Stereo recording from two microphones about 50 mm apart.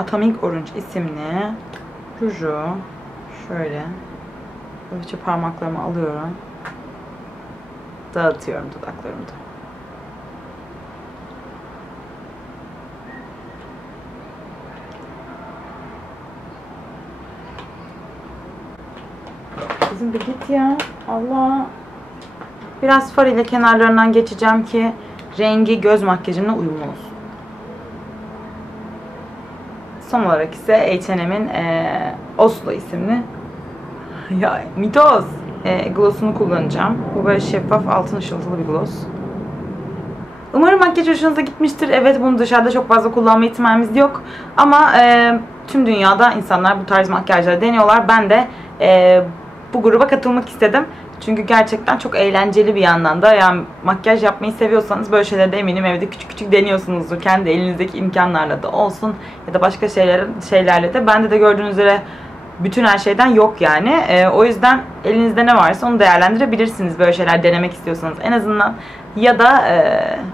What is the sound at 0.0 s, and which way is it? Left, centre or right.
Speech, centre.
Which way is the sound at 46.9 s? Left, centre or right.
Centre.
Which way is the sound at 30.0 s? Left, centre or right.
Centre.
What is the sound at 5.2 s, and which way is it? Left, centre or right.
Speech, centre.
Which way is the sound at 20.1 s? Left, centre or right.
Right.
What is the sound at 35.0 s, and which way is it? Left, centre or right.
Speech, centre.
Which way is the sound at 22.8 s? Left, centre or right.
Centre.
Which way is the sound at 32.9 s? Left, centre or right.
Centre.